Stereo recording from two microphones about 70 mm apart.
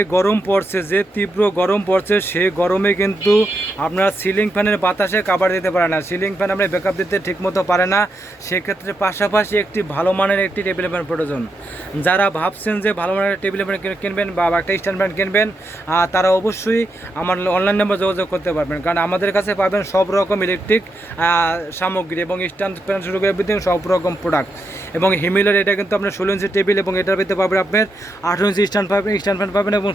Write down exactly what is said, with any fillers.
গরম পড়ছে, যে তীব্র গরম পড়ছে সেই গরমে কিন্তু আপনারা সিলিং ফ্যানের বাতাসে কাভার দিতে পারে না, সিলিং ফ্যান আপনার ব্যাকআপ দিতে ঠিকমতো পারে না। সেক্ষেত্রে পাশাপাশি একটি ভালো মানের একটি টেবিল ফ্যান প্রয়োজন। যারা ভাবছেন যে ভালো মানের টেবিল ফ্যান কিনবেন বা একটা স্ট্যান্ড ফ্যান কিনবেন, তারা অবশ্যই আমার অনলাইন নাম্বার যোগাযোগ করতে পারবেন, কারণ আমাদের কাছে পাবেন সব রকম ইলেকট্রিক সামগ্রী এবং স্ট্যান্ড ফ্যান শুরু করে এভরিথিং সব রকম প্রোডাক্ট। এবং হিমিলার এটা কিন্তু আপনার ষোলো ইঞ্চি টেবিল এবং এটার ভিতরে পাবেন আপনার আঠারো ইঞ্চি স্ট্যান্ড পাবেন স্ট্যান্ড ফ্যান পাবেন এবং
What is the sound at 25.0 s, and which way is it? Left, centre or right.
Speech, left.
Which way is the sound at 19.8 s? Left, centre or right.
Left.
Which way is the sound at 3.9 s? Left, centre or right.
Left.